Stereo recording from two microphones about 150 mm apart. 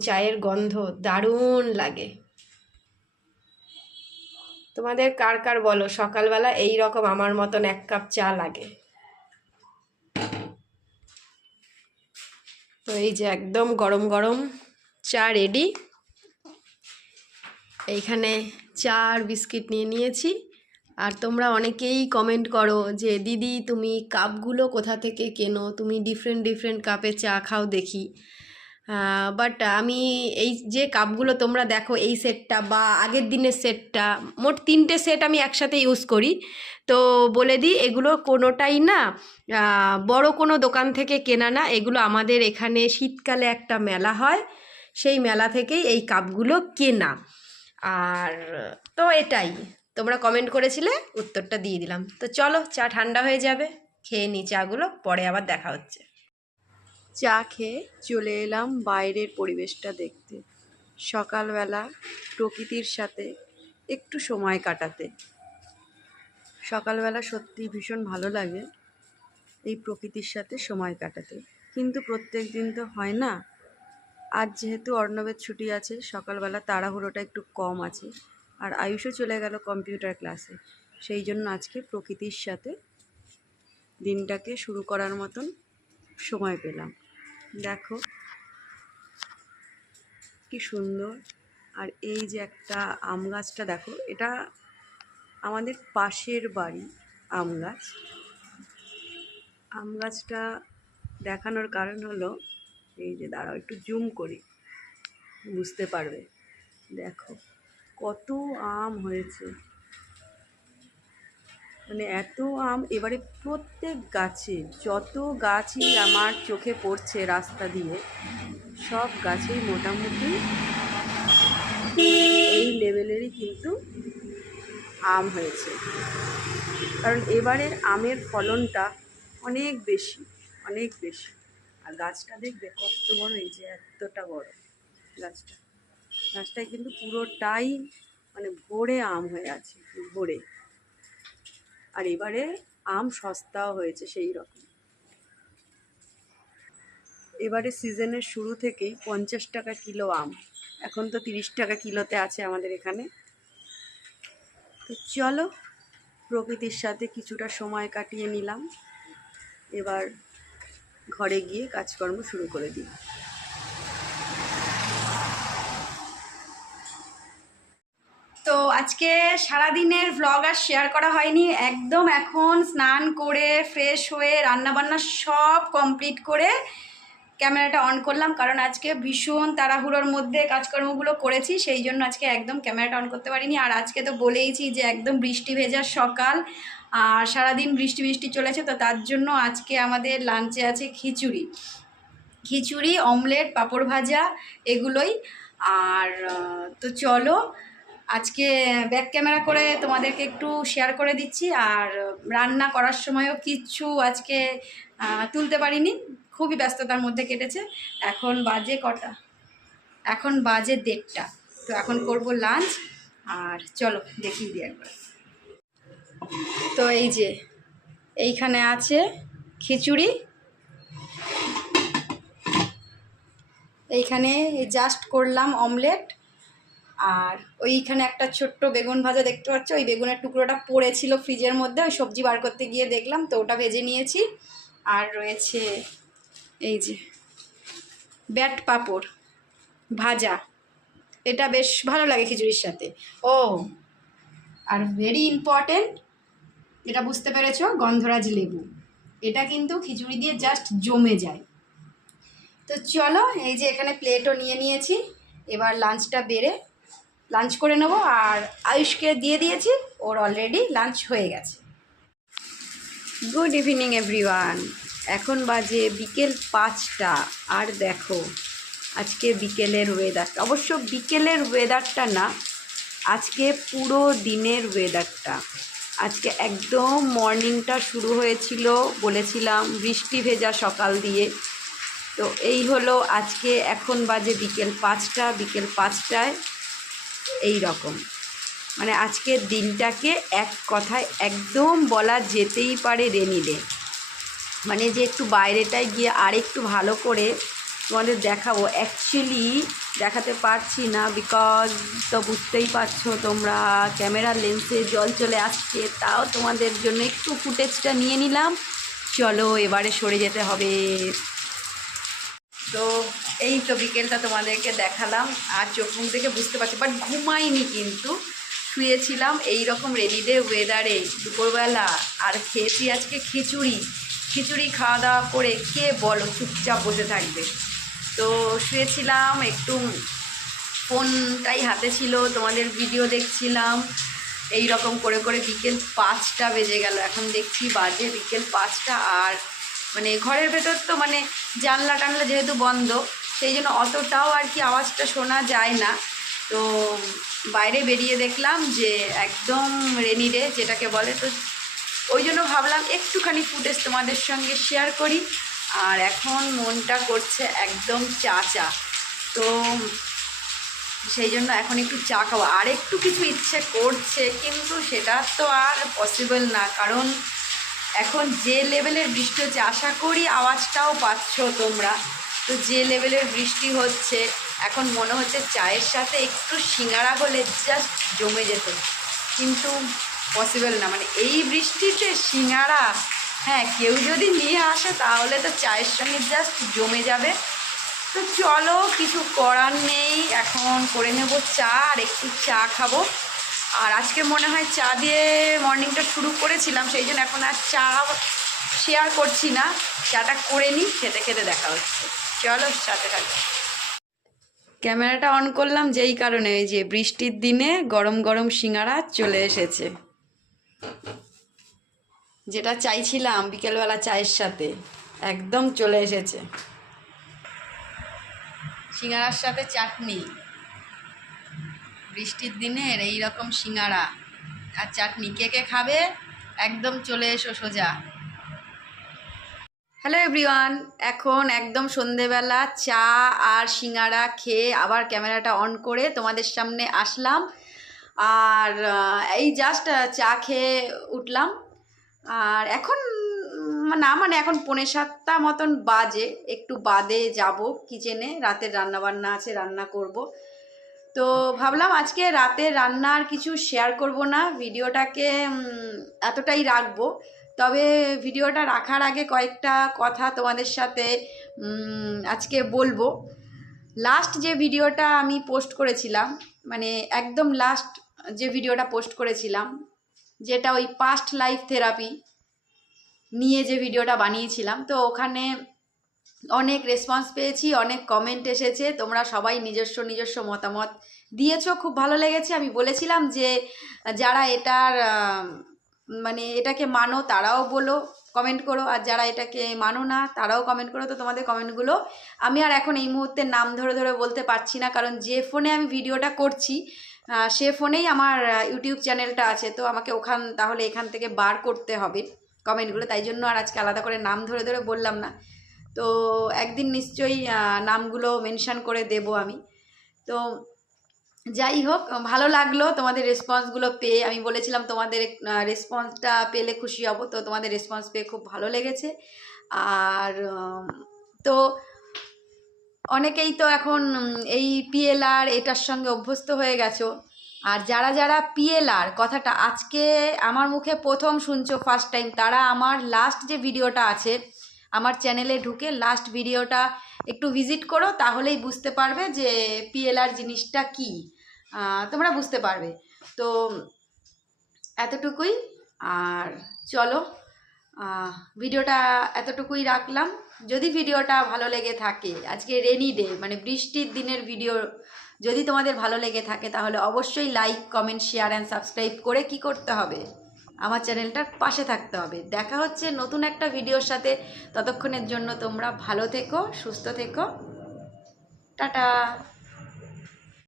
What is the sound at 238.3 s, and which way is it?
A woman's voice, 15° right (ahead or behind).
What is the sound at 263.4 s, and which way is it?
Speech, centre (ahead or behind).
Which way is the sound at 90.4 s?
5° right (ahead or behind).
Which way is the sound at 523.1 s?
10° left (ahead or behind).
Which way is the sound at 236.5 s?
10° right (ahead or behind).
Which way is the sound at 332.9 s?
10° left (ahead or behind).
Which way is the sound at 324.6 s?
5° left (ahead or behind).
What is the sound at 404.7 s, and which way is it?
Speech, 10° right (ahead or behind).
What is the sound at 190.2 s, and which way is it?
Speech, centre (ahead or behind).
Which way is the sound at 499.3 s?
5° left (ahead or behind).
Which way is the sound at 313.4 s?
5° left (ahead or behind).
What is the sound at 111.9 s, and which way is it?
A woman's voice, 5° right (ahead or behind).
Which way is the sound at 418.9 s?
10° right (ahead or behind).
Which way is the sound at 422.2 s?
Centre (ahead or behind).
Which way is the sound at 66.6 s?
Centre (ahead or behind).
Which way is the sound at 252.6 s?
15° right (ahead or behind).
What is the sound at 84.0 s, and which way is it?
Speech, 5° right (ahead or behind).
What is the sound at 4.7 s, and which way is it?
Speech, 10° right (ahead or behind).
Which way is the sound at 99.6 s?
5° right (ahead or behind).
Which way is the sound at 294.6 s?
5° left (ahead or behind).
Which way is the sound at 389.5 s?
5° left (ahead or behind).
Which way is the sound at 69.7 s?
Centre (ahead or behind).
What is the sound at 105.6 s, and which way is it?
Speech, centre (ahead or behind).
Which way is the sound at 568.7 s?
5° left (ahead or behind).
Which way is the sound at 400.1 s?
Centre (ahead or behind).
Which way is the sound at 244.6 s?
20° right (ahead or behind).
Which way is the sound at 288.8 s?
5° left (ahead or behind).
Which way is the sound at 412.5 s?
5° right (ahead or behind).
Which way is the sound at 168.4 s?
5° left (ahead or behind).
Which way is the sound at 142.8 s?
5° right (ahead or behind).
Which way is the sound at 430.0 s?
Centre (ahead or behind).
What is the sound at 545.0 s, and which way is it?
A woman's voice, 10° left (ahead or behind).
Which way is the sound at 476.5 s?
5° left (ahead or behind).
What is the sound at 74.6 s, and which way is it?
Speech, centre (ahead or behind).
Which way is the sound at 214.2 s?
Centre (ahead or behind).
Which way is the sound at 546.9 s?
5° left (ahead or behind).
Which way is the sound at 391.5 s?
5° left (ahead or behind).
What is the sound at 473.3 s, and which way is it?
A woman's voice, 5° left (ahead or behind).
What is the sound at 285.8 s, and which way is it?
Speech, centre (ahead or behind).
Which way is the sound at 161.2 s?
5° right (ahead or behind).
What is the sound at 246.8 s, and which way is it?
A woman's voice, 20° right (ahead or behind).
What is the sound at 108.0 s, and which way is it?
Speech, centre (ahead or behind).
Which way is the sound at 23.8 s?
10° right (ahead or behind).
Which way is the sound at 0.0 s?
10° right (ahead or behind).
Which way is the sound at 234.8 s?
5° right (ahead or behind).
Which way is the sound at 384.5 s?
Centre (ahead or behind).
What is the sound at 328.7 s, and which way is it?
Speech, 10° left (ahead or behind).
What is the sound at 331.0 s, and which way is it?
Speech, 5° left (ahead or behind).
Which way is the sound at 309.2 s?
5° left (ahead or behind).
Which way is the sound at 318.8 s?
10° left (ahead or behind).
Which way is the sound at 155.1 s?
5° right (ahead or behind).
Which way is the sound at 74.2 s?
Centre (ahead or behind).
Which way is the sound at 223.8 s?
15° right (ahead or behind).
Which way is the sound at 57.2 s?
Centre (ahead or behind).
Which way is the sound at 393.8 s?
Centre (ahead or behind).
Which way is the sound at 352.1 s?
5° left (ahead or behind).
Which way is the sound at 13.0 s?
5° right (ahead or behind).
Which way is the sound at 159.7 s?
5° right (ahead or behind).